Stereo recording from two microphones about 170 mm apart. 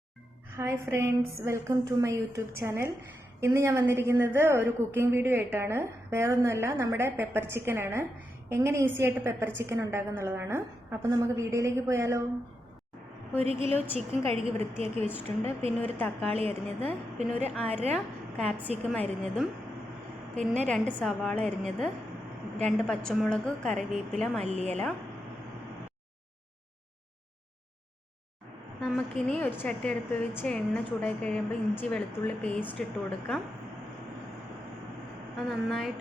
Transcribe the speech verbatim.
Hi friends, welcome to my YouTube channel. ഇന്ന് ഞാൻ വന്നിരിക്കുന്നത് ഒരു കുക്കിംഗ് വീഡിയോ ആയിട്ടാണ്. വേറൊന്നുമല്ല, നമ്മുടെ പെപ്പർ ചിക്കനാണ്. എങ്ങനെ ഈസി ആയിട്ട് പെപ്പർ ചിക്കൻ ഉണ്ടാക്കുന്നുള്ളതാണ്. അപ്പോൾ നമുക്ക് വീഡിയോയിലേക്ക് പോയാലോ. ഒരു കിലോ ചിക്കൻ കഴുകി വൃത്തിയാക്കി വെച്ചിട്ടുണ്ട്. പിന്നെ ഒരു തക്കാളി അരിഞ്ഞത്, പിന്നെ ഒരു അര കാപ്സിക്കം അരിഞ്ഞതും, പിന്നെ രണ്ട് സവാള അരിഞ്ഞത്, രണ്ട് പച്ചമുളക്, കറിവേപ്പില, മല്ലിയില. നമുക്കിനി ഒരു ചട്ടി അടുപ്പ് വെച്ച് എണ്ണ ചൂടായി കഴിയുമ്പോൾ ഇഞ്ചി വെളുത്തുള്ളി പേസ്റ്റ് ഇട്ട് കൊടുക്കാം. അത് നന്നായിട്ട്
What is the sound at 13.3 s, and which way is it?
A woman's voice, 35° right (ahead or behind).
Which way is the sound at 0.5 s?
15° right (ahead or behind).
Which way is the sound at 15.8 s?
10° left (ahead or behind).